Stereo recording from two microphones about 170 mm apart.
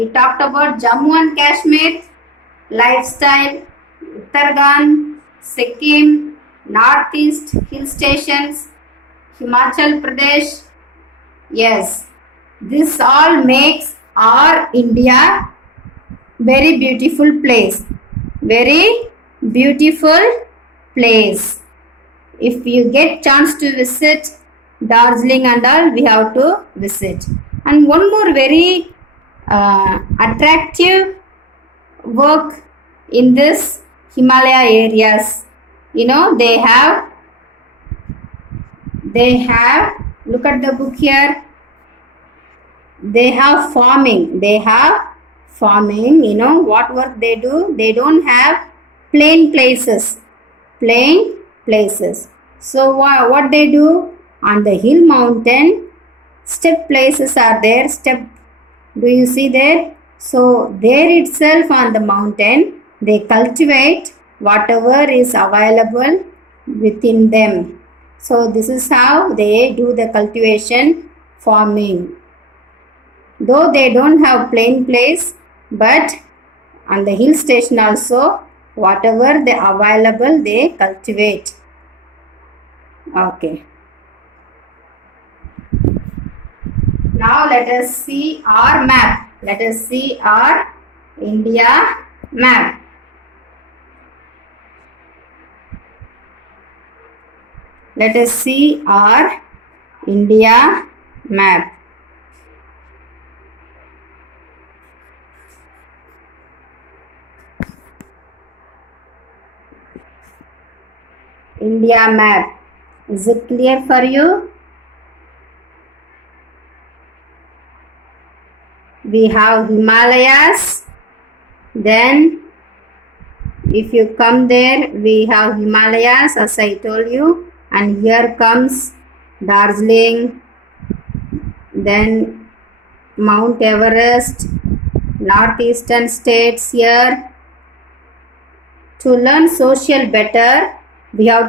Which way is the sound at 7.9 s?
50° right (ahead or behind).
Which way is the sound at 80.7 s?
50° right (ahead or behind).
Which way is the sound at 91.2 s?
80° right.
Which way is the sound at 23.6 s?
65° right (ahead or behind).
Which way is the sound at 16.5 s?
70° right (ahead or behind).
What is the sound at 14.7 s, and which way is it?
A woman's voice, 70° right (ahead or behind).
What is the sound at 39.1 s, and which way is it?
A woman's voice, 70° right (ahead or behind).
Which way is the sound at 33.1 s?
60° right (ahead or behind).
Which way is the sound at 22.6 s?
65° right (ahead or behind).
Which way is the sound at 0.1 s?
50° right (ahead or behind).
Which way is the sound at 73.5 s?
50° right (ahead or behind).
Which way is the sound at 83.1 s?
60° right (ahead or behind).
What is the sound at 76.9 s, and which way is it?
A woman's voice, 50° right (ahead or behind).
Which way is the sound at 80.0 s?
90° right.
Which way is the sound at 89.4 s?
70° right (ahead or behind).